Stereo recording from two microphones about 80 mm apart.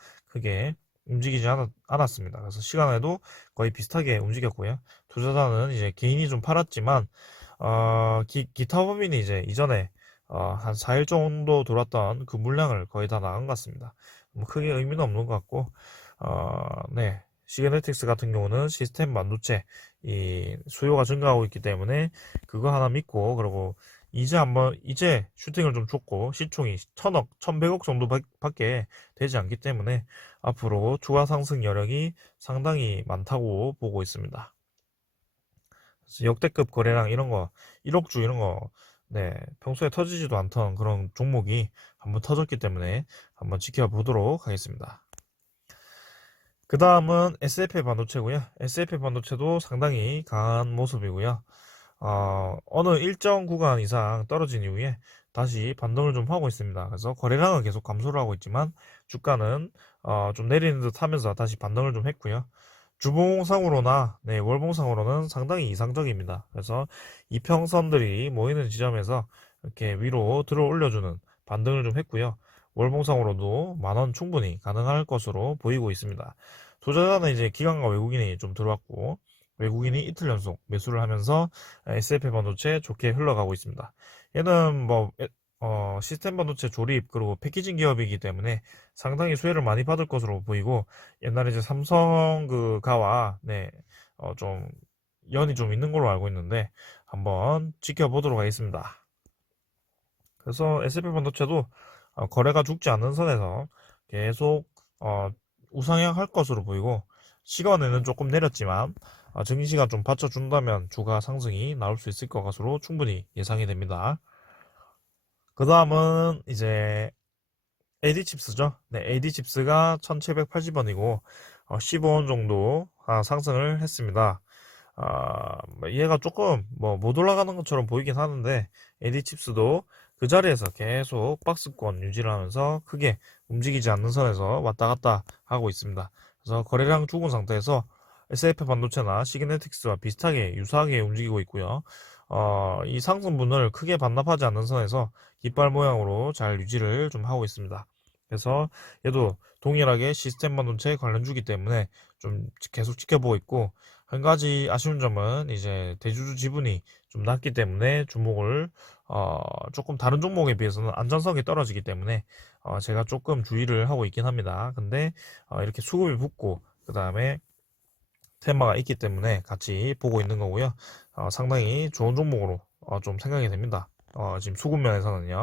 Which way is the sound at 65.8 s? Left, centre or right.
Left.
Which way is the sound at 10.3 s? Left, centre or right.
Left.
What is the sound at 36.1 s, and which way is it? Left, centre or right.
Speech, left.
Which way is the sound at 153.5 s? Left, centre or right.
Left.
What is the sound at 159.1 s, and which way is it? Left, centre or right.
Speech, left.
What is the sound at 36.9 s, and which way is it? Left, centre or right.
Speech, left.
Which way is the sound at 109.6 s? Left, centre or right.
Left.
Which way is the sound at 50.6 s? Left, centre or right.
Left.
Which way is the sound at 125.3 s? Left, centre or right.
Centre.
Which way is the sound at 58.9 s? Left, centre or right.
Centre.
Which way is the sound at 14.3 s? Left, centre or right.
Left.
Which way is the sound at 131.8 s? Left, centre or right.
Left.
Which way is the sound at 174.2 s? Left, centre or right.
Left.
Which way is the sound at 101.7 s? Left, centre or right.
Left.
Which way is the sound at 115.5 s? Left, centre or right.
Left.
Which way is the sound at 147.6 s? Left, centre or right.
Left.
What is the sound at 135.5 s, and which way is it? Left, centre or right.
Speech, left.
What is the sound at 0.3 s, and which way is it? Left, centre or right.
Speech, left.